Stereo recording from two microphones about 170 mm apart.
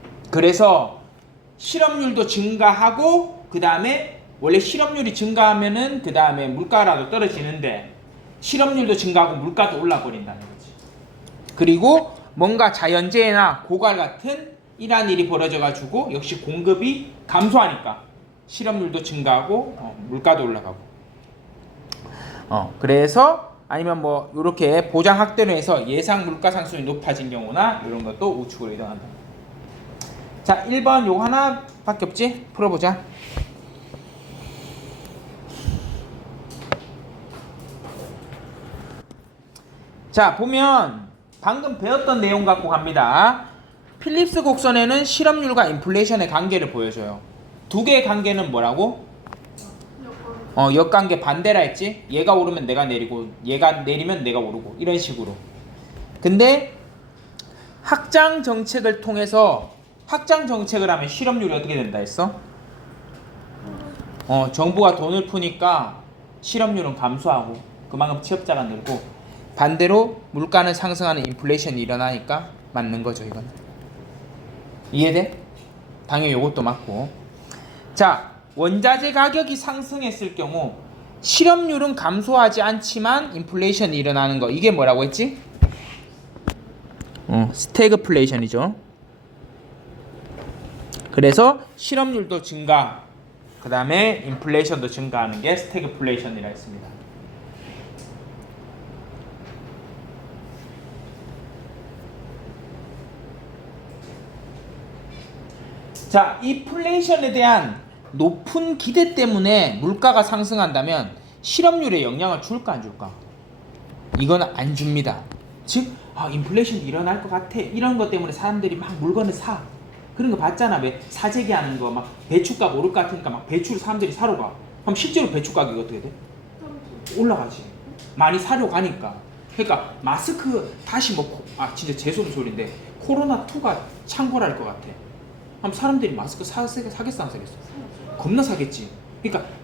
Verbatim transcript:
그래서 실업률도 증가하고 그 다음에 원래 실업률이 증가하면은 그 다음에 물가라도 떨어지는데 실업률도 증가하고 물가도 올라버린다는 거지. 그리고 뭔가 자연재해나 고갈 같은 이러한 일이 벌어져가지고 역시 공급이 감소하니까 실업률도 증가하고 어, 물가도 올라가고. 어, 그래서 아니면 뭐 이렇게 보장 확대로 해서 예상 물가 상승이 높아진 경우나 이런 것도 우측으로 이동한다. 자, 일 번 요거 하나밖에 없지? 풀어보자. 자, 보면 방금 배웠던 내용 갖고 갑니다. 필립스 곡선에는 실업률과 인플레이션의 관계를 보여줘요. 두 개의 관계는 뭐라고? 어, 역관계 반대라 했지? 얘가 오르면 내가 내리고 얘가 내리면 내가 오르고 이런 식으로. 근데 확장 정책을 통해서 확장 정책을 하면 실업률이 어떻게 된다 했어? 어, 정부가 돈을 푸니까 실업률은 감소하고 그만큼 취업자가 늘고 반대로 물가는 상승하는 인플레이션이 일어나니까 맞는 거죠. 이건 이해돼? 당연히 이것도 맞고. 자, 원자재 가격이 상승했을 경우 실업률은 감소하지 않지만 인플레이션이 일어나는 거, 이게 뭐라고 했지? 어, 스태그플레이션이죠. 그래서 실업률도 증가, 그 다음에 인플레이션도 증가하는 게 스태그플레이션이라 했습니다. 자, 인플레이션에 대한 높은 기대 때문에 물가가 상승한다면 실업률에 영향을 줄까 안 줄까? 이건 안 줍니다. 즉, 아, 인플레이션이 일어날 것 같아. 이런 것 때문에 사람들이 막 물건을 사. 그런 거 봤잖아. 왜 사재기 하는 거 막 배추값 오를 것 같으니까 막 배추를 사람들이 사러 가. 그럼 실제로 배추 가격이 어떻게 돼? 올라가지. 많이 사러 가니까. 그러니까 마스크 다시 뭐, 아 진짜 재수없는 소리인데 코로나이가 창궐할 것 같아. 그럼 사람들이 마스크 사, 사겠어 안 사겠어? 겁나 사겠지. 그러니까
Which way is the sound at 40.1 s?
20° right (ahead or behind).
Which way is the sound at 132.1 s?
60° right (ahead or behind).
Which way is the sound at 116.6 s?
40° right (ahead or behind).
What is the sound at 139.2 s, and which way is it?
Speech, 45° right (ahead or behind).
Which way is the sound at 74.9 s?
25° right (ahead or behind).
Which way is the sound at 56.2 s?
20° right (ahead or behind).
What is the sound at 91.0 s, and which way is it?
Speech, 30° right (ahead or behind).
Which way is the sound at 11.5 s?
30° right (ahead or behind).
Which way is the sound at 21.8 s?
15° right (ahead or behind).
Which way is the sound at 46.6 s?
25° right (ahead or behind).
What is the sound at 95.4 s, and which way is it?
A woman's voice, 35° right (ahead or behind).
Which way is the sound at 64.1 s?
25° right (ahead or behind).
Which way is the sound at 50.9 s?
25° right (ahead or behind).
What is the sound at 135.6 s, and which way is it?
A woman's voice, 55° right (ahead or behind).